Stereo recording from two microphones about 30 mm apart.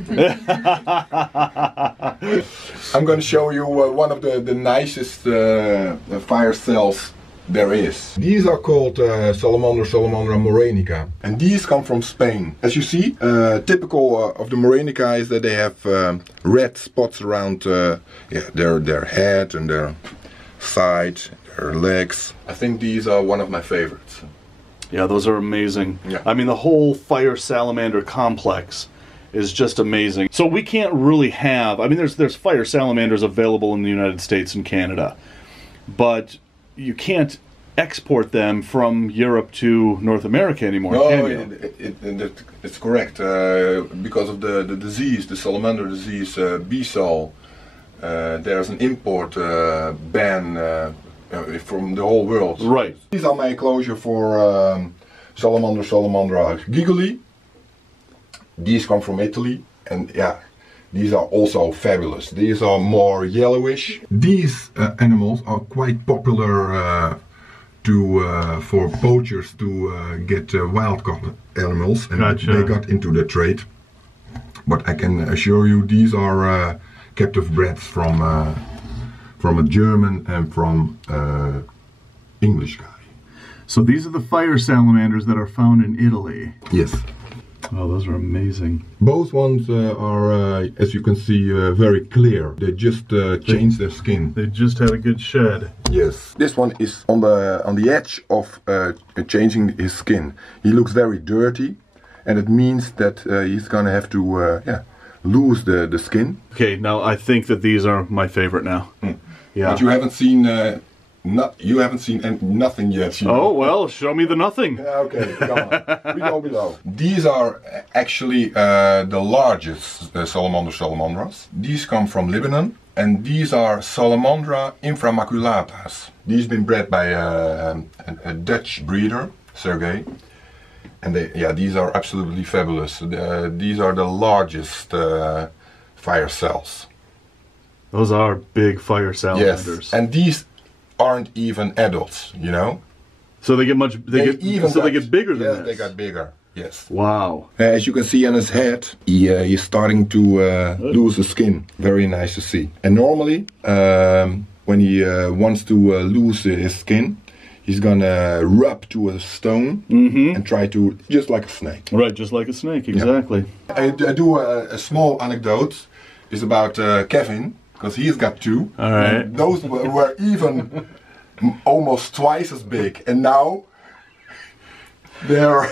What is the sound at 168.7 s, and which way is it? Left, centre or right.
Speech, centre.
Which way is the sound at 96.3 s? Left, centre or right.
Right.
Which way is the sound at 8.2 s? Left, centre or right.
Centre.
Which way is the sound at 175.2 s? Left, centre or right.
Centre.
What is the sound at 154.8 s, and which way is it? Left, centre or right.
Speech, right.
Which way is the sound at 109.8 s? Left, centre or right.
Centre.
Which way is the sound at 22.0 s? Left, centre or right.
Left.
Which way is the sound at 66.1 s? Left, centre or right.
Centre.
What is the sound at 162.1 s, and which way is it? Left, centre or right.
Speech, centre.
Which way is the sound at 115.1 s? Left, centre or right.
Centre.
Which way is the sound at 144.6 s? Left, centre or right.
Centre.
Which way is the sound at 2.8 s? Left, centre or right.
Centre.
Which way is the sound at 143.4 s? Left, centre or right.
Centre.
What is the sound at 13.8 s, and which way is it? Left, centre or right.
Speech, left.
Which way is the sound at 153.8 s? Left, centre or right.
Right.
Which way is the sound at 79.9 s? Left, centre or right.
Centre.